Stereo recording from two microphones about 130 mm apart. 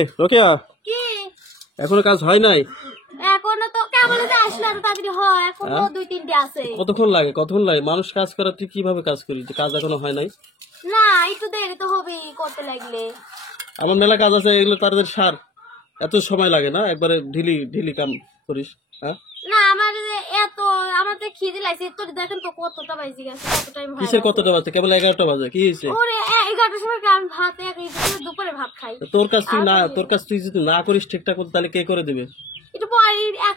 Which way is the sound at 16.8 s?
70° left (ahead or behind).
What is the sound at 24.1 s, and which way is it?
Speech, 75° left (ahead or behind).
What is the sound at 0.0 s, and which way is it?
Speech, 40° left (ahead or behind).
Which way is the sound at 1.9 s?
45° left (ahead or behind).